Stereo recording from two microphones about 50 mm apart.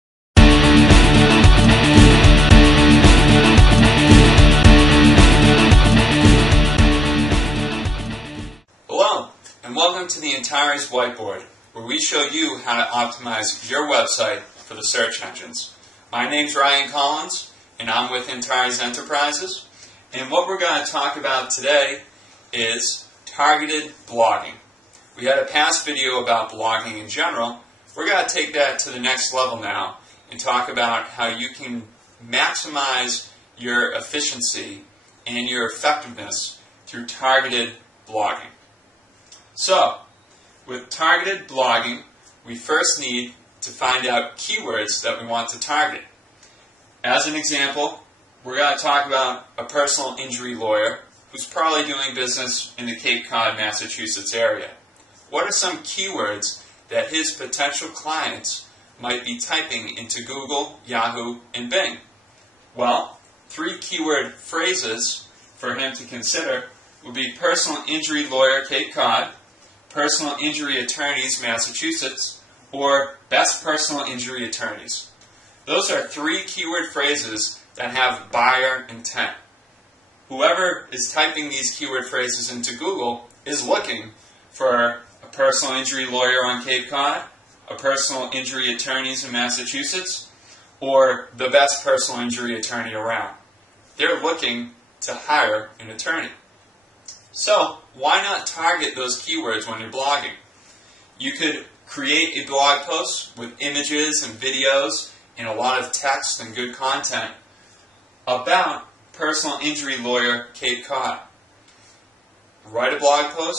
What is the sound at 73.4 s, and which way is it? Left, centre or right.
Speech, centre.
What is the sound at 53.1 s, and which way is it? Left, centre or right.
Speech, right.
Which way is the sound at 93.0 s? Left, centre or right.
Centre.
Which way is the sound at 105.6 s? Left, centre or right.
Centre.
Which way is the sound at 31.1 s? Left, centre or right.
Centre.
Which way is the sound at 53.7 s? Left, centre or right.
Centre.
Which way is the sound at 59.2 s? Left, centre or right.
Centre.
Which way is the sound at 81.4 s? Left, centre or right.
Centre.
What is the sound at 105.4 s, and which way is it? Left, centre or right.
Speech, right.